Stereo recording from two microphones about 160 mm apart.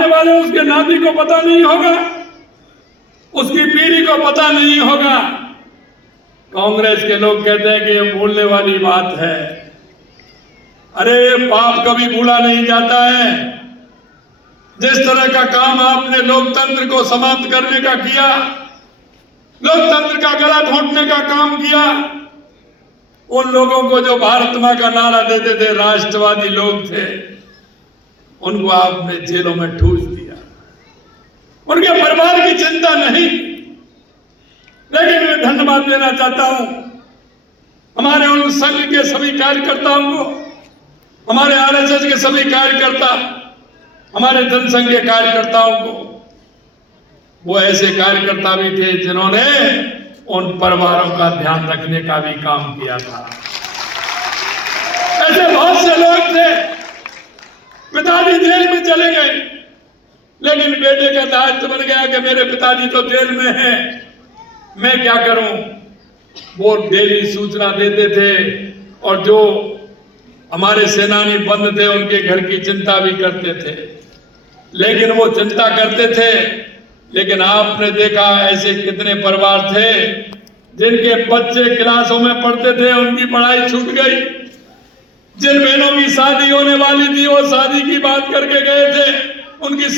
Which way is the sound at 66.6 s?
25° left (ahead or behind).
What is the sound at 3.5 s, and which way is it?
A man's voice, 25° left (ahead or behind).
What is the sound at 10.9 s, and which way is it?
A man's voice, 25° left (ahead or behind).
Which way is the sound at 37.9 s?
25° left (ahead or behind).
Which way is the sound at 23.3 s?
20° left (ahead or behind).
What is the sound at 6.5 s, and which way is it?
A man's voice, 25° left (ahead or behind).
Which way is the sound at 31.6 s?
25° left (ahead or behind).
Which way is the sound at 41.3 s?
20° left (ahead or behind).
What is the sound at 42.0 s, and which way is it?
A man's voice, 25° left (ahead or behind).